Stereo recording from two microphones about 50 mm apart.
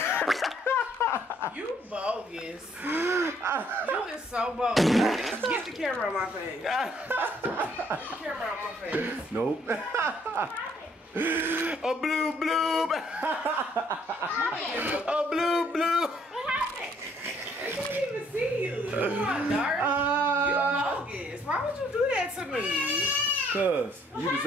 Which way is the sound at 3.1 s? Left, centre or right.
Right.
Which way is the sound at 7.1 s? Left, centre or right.
Right.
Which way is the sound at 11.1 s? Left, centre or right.
Right.